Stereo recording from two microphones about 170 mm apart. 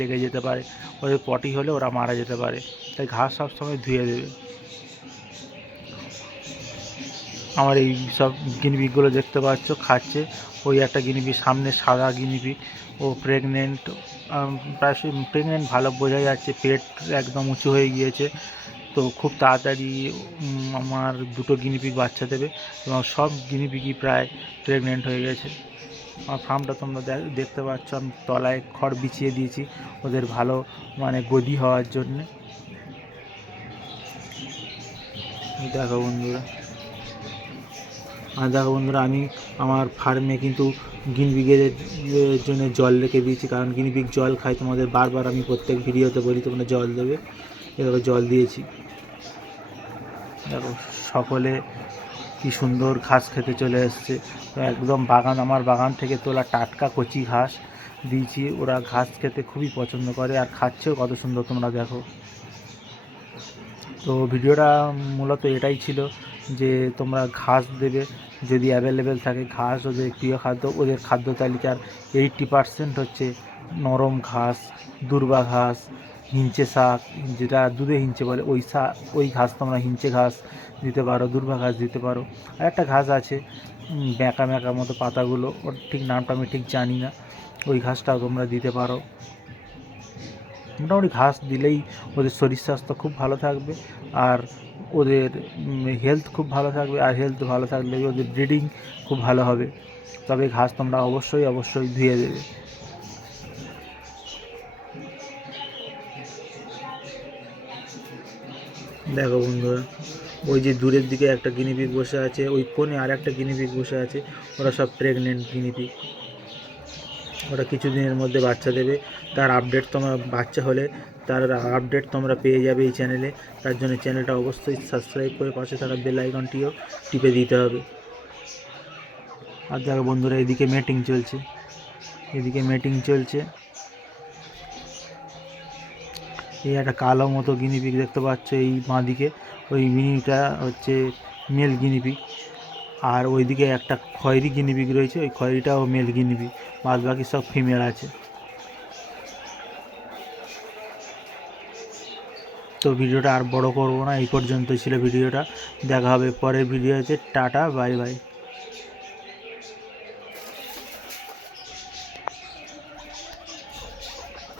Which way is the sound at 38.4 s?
15° right (ahead or behind).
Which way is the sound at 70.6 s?
10° left (ahead or behind).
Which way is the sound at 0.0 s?
10° left (ahead or behind).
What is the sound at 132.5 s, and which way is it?
Speech, 10° left (ahead or behind).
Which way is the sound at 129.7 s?
Centre (ahead or behind).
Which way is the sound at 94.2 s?
15° left (ahead or behind).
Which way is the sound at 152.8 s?
Centre (ahead or behind).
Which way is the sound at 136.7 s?
5° left (ahead or behind).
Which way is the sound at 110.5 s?
5° left (ahead or behind).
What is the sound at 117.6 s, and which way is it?
Speech, 5° right (ahead or behind).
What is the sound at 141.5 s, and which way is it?
Speech, 10° left (ahead or behind).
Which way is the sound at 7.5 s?
10° left (ahead or behind).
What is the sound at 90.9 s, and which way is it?
Speech, 10° left (ahead or behind).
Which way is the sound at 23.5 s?
5° left (ahead or behind).